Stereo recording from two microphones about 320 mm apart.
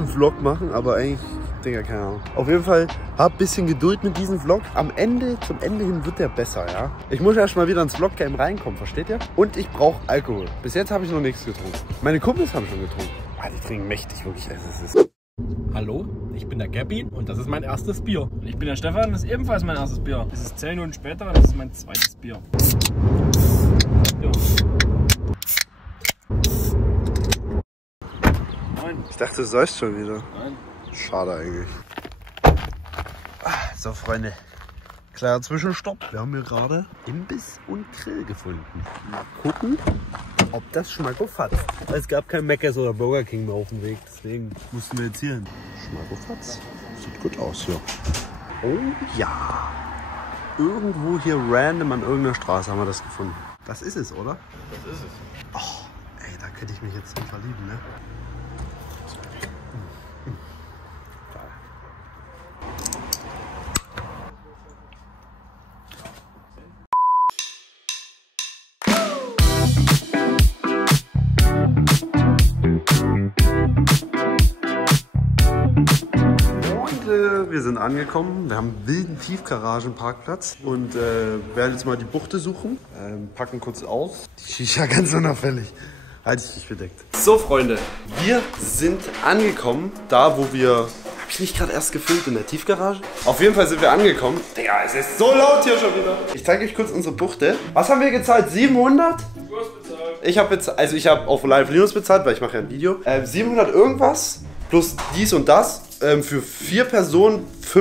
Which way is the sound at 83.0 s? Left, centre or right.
Centre.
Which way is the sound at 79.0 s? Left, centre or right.
Centre.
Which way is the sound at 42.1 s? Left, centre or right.
Centre.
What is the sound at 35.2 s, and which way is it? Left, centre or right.
Speech, centre.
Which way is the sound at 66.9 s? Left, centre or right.
Centre.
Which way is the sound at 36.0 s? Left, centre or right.
Centre.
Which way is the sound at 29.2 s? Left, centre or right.
Centre.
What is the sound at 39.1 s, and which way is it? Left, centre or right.
Speech, centre.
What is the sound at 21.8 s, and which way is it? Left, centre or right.
Vehicle, centre.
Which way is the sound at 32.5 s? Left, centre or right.
Centre.